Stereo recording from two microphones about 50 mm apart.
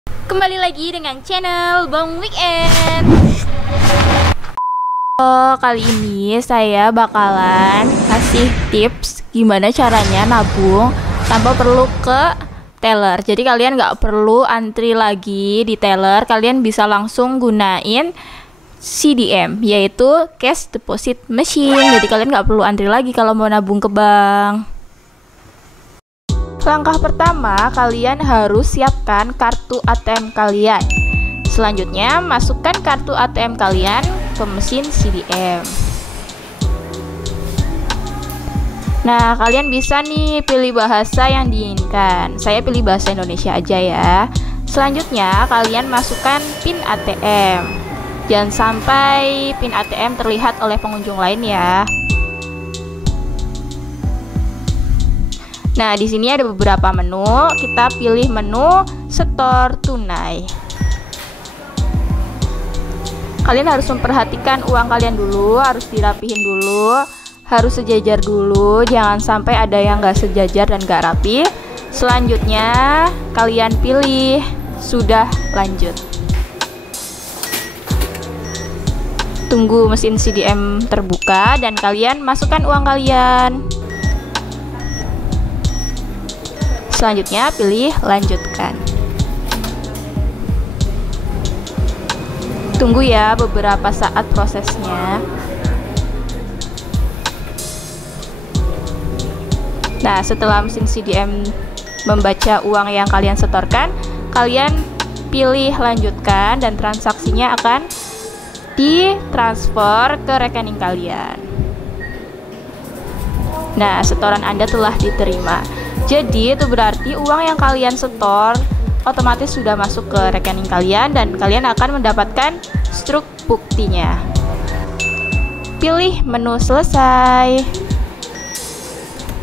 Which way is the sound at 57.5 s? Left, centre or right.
Centre.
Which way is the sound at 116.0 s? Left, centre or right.
Centre.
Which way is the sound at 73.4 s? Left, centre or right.
Centre.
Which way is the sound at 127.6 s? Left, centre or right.
Centre.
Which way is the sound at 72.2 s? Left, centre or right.
Left.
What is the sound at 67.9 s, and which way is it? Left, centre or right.
Speech, centre.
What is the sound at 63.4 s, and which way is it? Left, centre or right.
Music, left.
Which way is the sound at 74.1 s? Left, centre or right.
Left.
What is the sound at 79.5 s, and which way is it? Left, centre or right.
A woman's voice, left.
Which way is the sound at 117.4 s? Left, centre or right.
Centre.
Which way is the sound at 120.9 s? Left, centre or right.
Left.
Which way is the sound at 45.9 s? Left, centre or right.
Centre.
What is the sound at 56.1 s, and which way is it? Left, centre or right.
Speech, centre.